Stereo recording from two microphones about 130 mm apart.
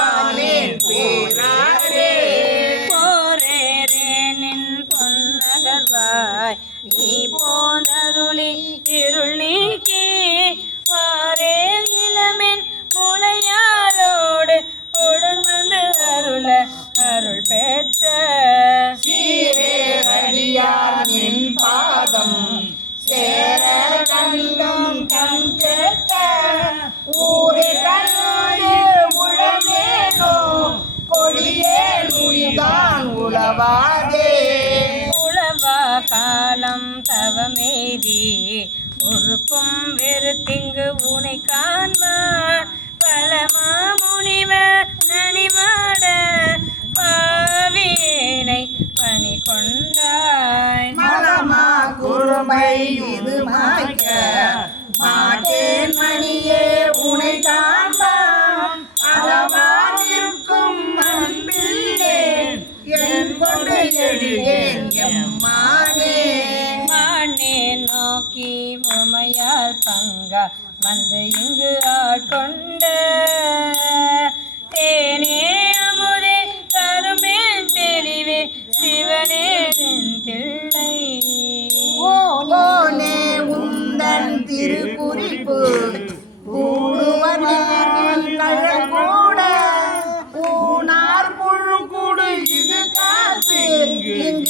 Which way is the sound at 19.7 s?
40° right (ahead or behind).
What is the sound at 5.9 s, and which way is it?
Wind chime, 10° right (ahead or behind).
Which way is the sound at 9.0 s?
5° left (ahead or behind).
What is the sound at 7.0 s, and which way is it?
Music, 15° left (ahead or behind).